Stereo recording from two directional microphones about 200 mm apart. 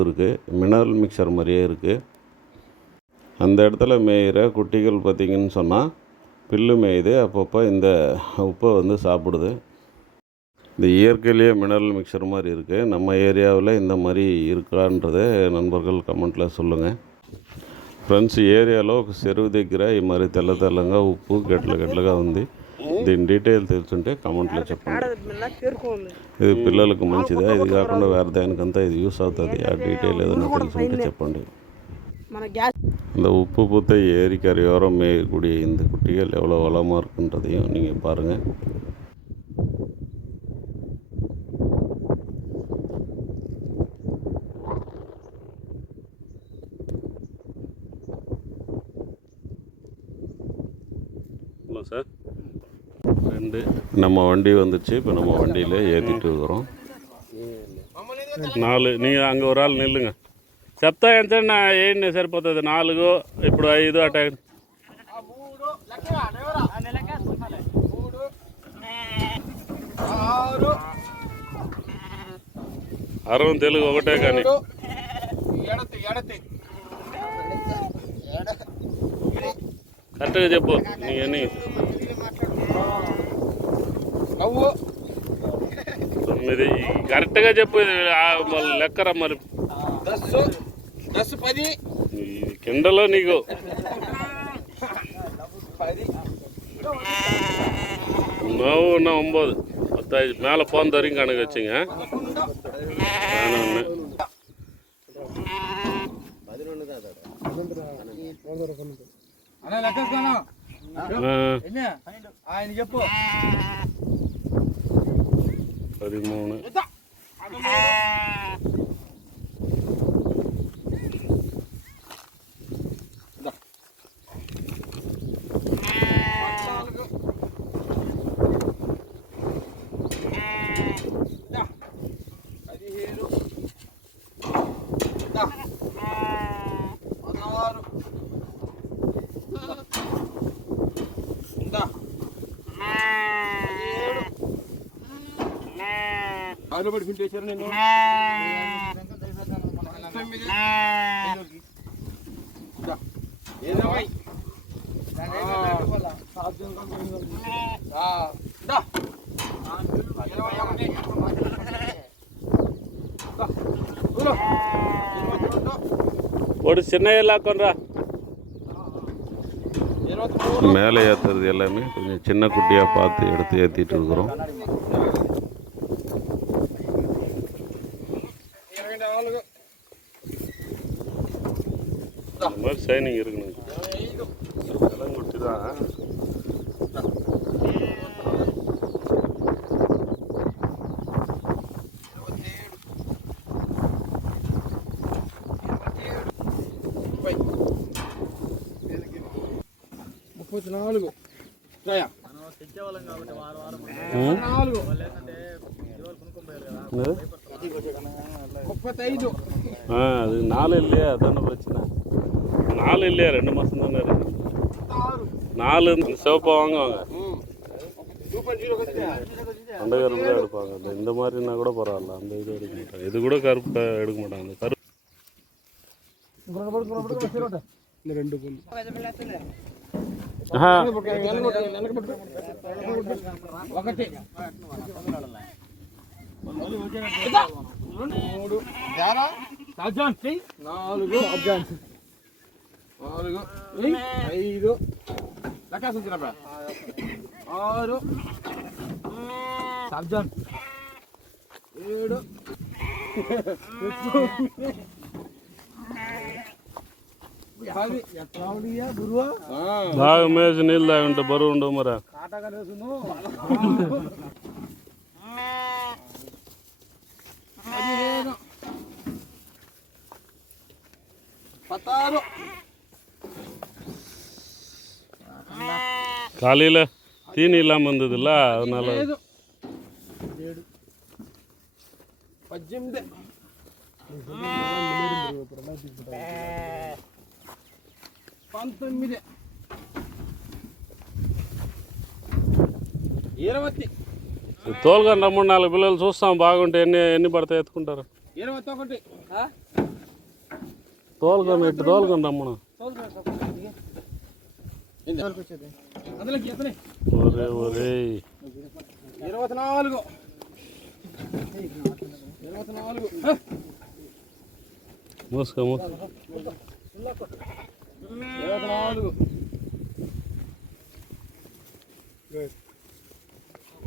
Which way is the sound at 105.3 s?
5° left (ahead or behind).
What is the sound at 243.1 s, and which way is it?
Speech, 10° left (ahead or behind).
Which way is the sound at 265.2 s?
15° left (ahead or behind).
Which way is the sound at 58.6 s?
5° left (ahead or behind).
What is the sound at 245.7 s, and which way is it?
Speech, 25° left (ahead or behind).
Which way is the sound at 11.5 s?
40° right (ahead or behind).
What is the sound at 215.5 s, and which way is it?
Speech, centre (ahead or behind).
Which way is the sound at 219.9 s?
15° right (ahead or behind).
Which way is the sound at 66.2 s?
5° left (ahead or behind).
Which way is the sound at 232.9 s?
50° left (ahead or behind).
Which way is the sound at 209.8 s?
5° right (ahead or behind).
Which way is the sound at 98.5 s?
Centre (ahead or behind).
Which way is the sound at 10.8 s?
40° right (ahead or behind).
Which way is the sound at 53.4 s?
Centre (ahead or behind).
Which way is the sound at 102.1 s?
20° left (ahead or behind).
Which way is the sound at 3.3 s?
35° right (ahead or behind).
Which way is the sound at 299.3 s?
50° right (ahead or behind).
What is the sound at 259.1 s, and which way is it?
Speech, 30° left (ahead or behind).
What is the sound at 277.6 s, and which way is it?
Speech, 5° left (ahead or behind).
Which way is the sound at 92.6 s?
Centre (ahead or behind).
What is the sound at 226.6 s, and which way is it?
Speech, 20° right (ahead or behind).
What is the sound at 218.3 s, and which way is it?
Speech, 45° left (ahead or behind).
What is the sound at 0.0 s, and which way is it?
Speech, 35° right (ahead or behind).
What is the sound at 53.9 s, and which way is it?
Speech, 40° right (ahead or behind).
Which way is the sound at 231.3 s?
30° left (ahead or behind).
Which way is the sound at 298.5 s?
10° left (ahead or behind).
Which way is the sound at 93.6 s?
25° left (ahead or behind).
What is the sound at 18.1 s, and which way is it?
Speech, 35° right (ahead or behind).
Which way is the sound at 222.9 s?
Centre (ahead or behind).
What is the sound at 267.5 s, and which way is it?
Sheep, 15° left (ahead or behind).